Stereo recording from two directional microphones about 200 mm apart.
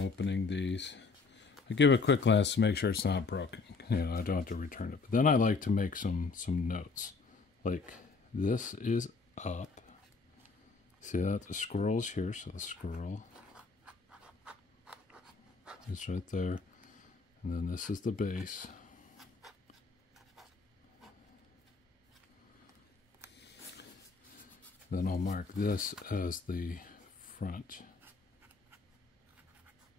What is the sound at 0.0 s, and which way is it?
Speech, 65° left (ahead or behind).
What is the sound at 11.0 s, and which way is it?
Speech, 40° left (ahead or behind).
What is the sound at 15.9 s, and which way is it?
Speech, 40° left (ahead or behind).